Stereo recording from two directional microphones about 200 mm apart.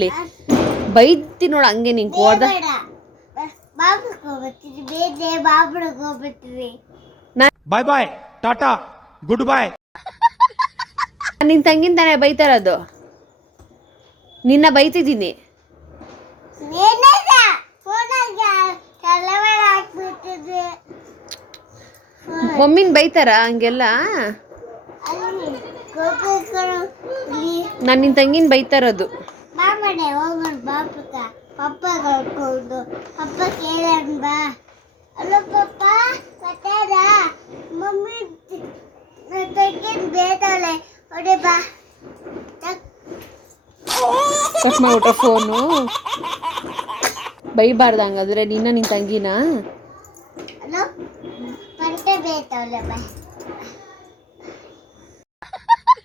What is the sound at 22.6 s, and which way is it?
A woman's voice, 40° right (ahead or behind).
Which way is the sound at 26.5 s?
10° right (ahead or behind).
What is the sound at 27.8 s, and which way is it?
A woman's voice, 35° right (ahead or behind).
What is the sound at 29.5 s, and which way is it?
A child's voice, 15° right (ahead or behind).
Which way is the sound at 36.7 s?
15° right (ahead or behind).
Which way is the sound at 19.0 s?
10° right (ahead or behind).